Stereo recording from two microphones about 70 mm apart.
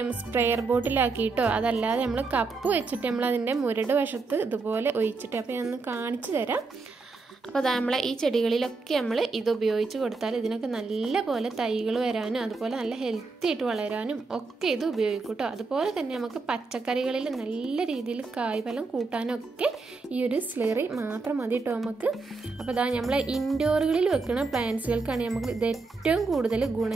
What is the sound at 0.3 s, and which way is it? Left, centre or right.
A woman's voice, right.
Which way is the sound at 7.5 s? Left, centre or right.
Centre.